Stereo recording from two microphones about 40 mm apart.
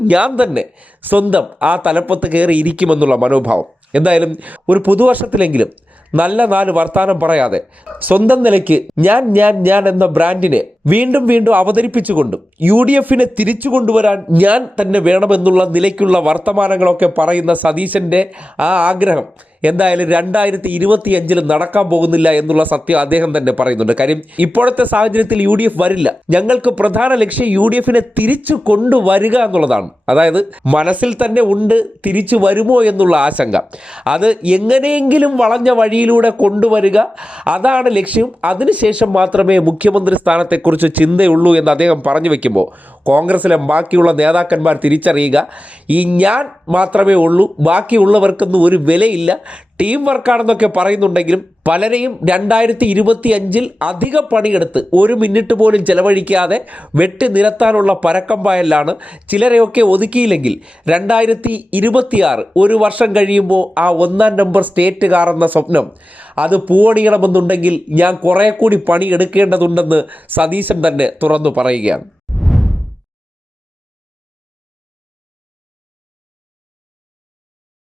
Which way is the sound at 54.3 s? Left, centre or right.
Right.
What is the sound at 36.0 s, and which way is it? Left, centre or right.
Speech, right.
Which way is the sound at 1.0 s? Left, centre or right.
Right.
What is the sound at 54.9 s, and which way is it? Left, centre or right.
Speech, right.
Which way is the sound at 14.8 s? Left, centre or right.
Right.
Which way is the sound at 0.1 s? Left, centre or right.
Right.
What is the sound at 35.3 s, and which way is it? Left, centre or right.
Speech, centre.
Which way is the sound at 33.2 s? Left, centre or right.
Right.